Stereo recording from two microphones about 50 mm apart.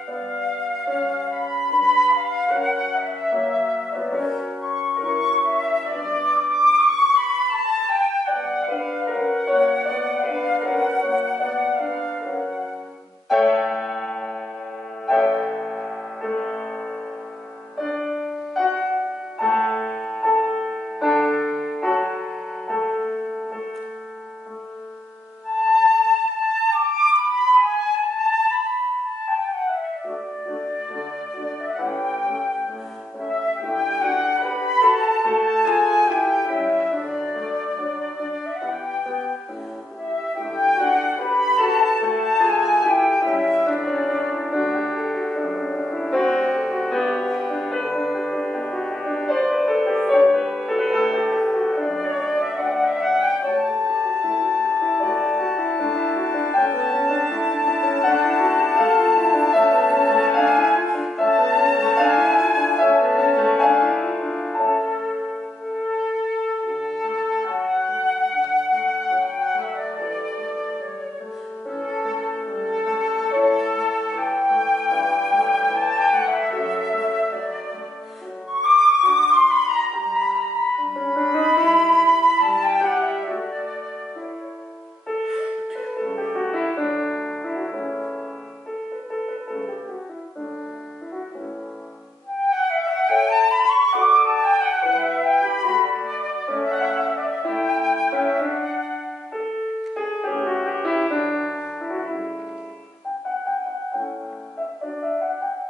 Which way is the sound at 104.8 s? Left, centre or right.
Centre.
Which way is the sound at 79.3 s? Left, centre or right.
Centre.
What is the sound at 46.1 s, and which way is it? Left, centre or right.
Music, centre.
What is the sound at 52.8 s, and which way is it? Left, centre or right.
Music, centre.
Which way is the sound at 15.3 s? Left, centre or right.
Centre.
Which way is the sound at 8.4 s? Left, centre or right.
Centre.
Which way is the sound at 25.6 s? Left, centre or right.
Centre.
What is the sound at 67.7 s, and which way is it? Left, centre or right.
Flute, centre.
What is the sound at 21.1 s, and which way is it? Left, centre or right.
Music, centre.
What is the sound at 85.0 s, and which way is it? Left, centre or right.
Music, centre.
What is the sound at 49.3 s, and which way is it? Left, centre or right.
Music, centre.